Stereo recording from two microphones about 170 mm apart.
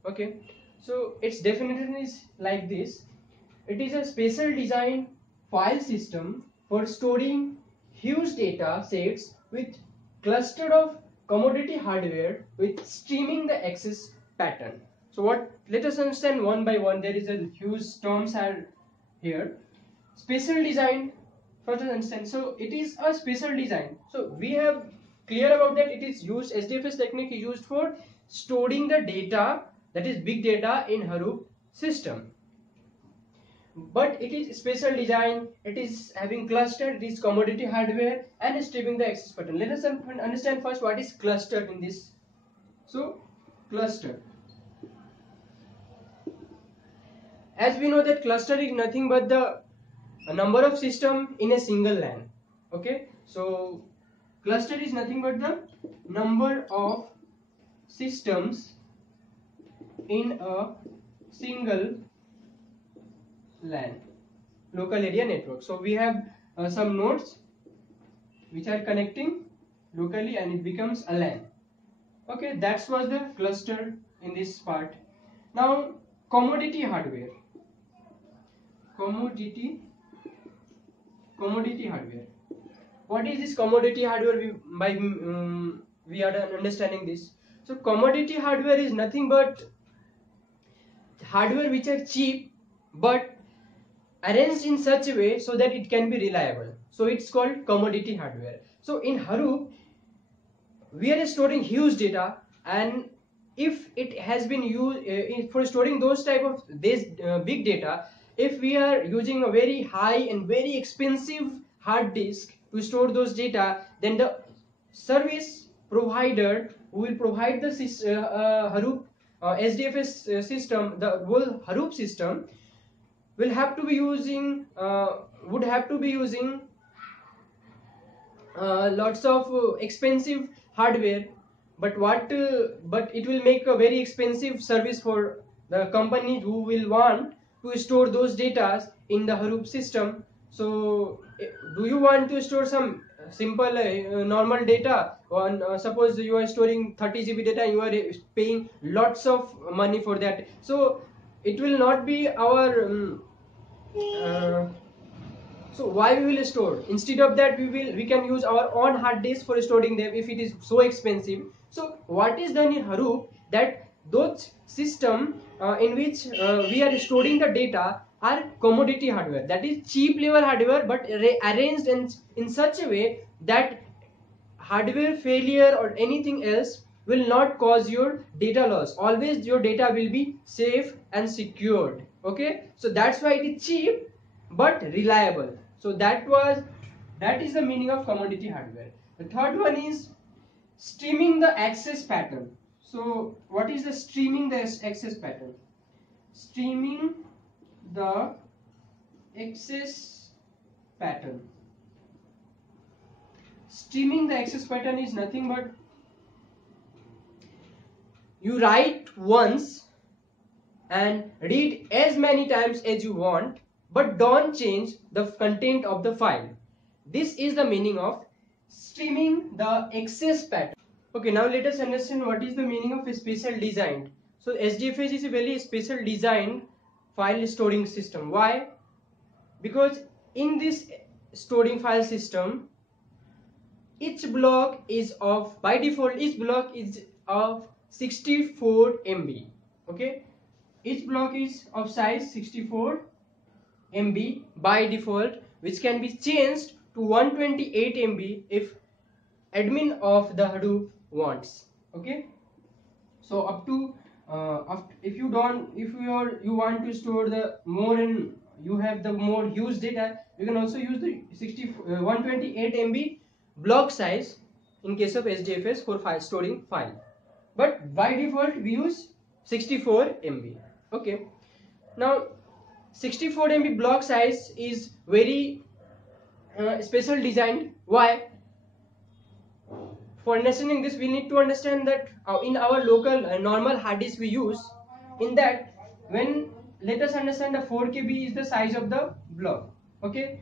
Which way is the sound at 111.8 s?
10° left (ahead or behind).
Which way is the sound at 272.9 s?
Centre (ahead or behind).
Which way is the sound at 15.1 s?
Centre (ahead or behind).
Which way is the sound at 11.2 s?
20° left (ahead or behind).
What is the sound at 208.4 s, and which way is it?
A woman's voice, 10° left (ahead or behind).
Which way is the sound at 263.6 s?
5° left (ahead or behind).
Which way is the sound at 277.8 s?
Centre (ahead or behind).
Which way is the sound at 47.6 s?
10° right (ahead or behind).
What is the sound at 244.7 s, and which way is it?
Speech, 10° right (ahead or behind).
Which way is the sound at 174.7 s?
5° right (ahead or behind).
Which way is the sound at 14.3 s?
20° left (ahead or behind).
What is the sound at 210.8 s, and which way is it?
A woman's voice, 10° left (ahead or behind).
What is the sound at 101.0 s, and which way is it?
Speech, 10° left (ahead or behind).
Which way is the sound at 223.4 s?
10° right (ahead or behind).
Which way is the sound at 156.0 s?
10° left (ahead or behind).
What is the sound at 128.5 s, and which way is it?
A man's voice, 10° left (ahead or behind).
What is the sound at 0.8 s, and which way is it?
Speech, centre (ahead or behind).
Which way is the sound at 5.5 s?
20° left (ahead or behind).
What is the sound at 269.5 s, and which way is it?
A man's voice, 10° right (ahead or behind).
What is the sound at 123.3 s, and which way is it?
A man's voice, 10° left (ahead or behind).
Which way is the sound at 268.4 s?
10° left (ahead or behind).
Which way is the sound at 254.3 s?
5° left (ahead or behind).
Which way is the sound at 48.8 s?
Centre (ahead or behind).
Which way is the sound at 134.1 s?
10° left (ahead or behind).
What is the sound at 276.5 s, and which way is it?
A man's voice, 10° right (ahead or behind).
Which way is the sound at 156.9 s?
5° left (ahead or behind).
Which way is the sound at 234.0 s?
10° left (ahead or behind).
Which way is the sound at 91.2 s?
10° left (ahead or behind).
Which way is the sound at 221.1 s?
10° right (ahead or behind).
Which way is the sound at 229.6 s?
10° right (ahead or behind).